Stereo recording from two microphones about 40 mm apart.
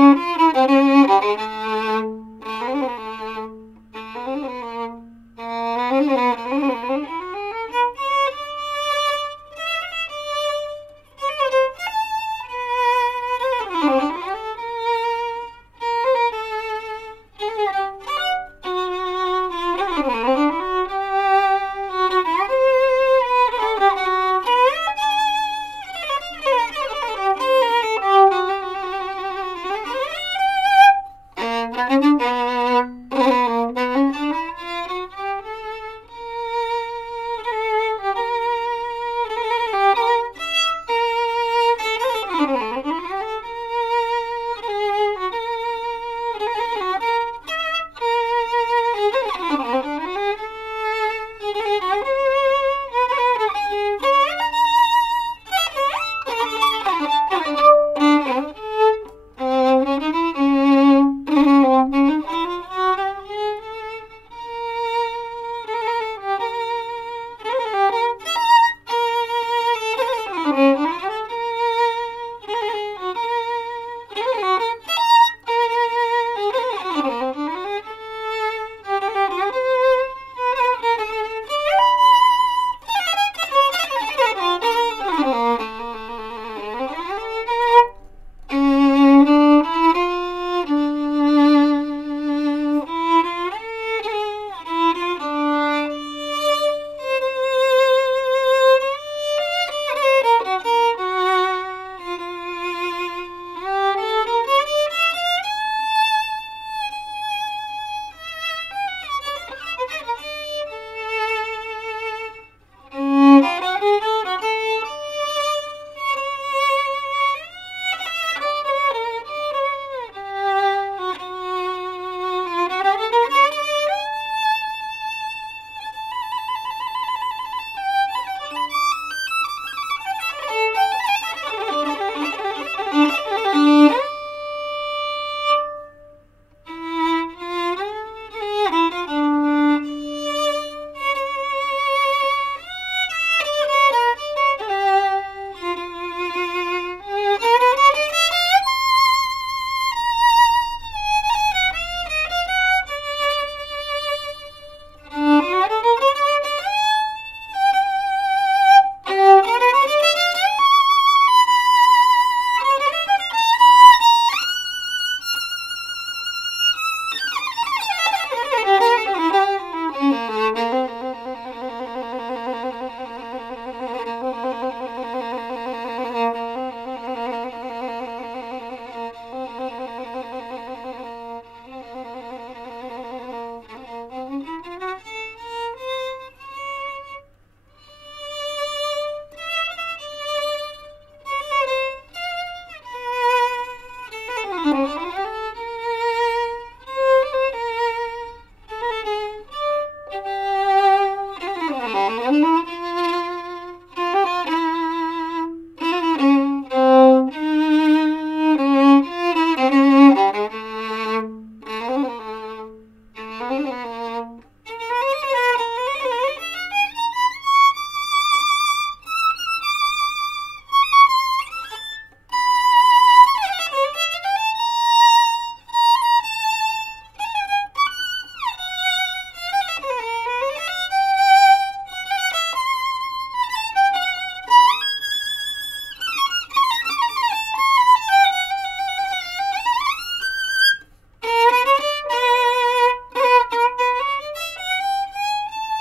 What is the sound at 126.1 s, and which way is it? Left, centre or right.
Music, centre.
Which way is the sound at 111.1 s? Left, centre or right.
Centre.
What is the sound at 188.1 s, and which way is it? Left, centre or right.
Music, centre.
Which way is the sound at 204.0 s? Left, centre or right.
Centre.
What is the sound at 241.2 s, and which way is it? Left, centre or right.
Violin, centre.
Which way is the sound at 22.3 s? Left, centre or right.
Left.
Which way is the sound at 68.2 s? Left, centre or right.
Left.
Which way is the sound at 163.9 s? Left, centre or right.
Centre.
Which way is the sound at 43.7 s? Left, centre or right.
Centre.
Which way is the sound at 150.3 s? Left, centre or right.
Centre.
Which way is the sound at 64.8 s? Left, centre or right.
Centre.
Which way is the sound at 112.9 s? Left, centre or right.
Centre.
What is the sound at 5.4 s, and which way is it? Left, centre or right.
Violin, centre.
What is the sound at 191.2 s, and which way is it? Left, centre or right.
Violin, centre.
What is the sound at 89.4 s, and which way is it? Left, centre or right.
Music, centre.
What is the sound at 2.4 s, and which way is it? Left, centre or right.
Music, centre.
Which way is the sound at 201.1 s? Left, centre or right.
Centre.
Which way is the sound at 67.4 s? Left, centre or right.
Centre.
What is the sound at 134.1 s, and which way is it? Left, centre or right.
Music, centre.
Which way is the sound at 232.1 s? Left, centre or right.
Left.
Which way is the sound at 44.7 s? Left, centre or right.
Left.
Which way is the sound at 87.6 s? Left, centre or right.
Centre.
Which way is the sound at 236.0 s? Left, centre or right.
Centre.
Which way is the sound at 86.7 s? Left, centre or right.
Centre.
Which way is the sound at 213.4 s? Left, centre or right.
Centre.